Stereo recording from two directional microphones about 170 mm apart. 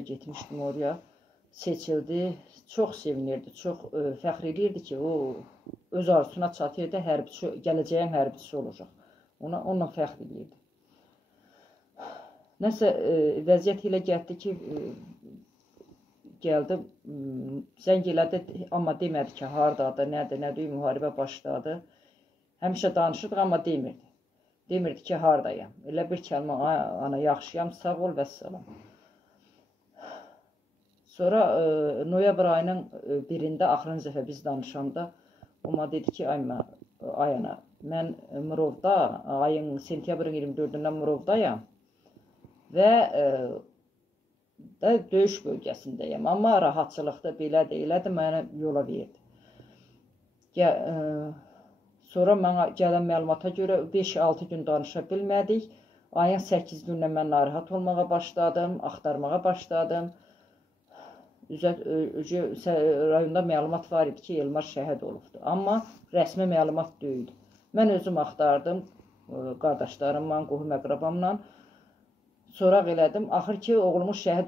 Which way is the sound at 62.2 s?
25° right (ahead or behind).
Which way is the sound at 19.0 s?
25° right (ahead or behind).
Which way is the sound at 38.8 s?
20° right (ahead or behind).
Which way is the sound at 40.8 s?
20° right (ahead or behind).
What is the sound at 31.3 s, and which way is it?
Speech, 25° right (ahead or behind).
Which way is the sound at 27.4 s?
25° right (ahead or behind).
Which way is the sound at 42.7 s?
20° right (ahead or behind).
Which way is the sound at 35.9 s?
20° right (ahead or behind).